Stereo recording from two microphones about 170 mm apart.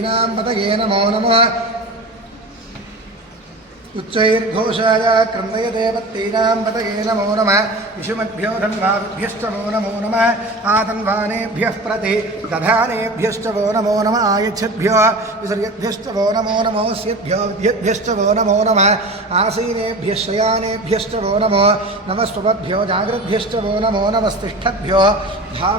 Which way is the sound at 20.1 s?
40° right (ahead or behind).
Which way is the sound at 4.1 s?
30° right (ahead or behind).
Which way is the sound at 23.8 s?
25° right (ahead or behind).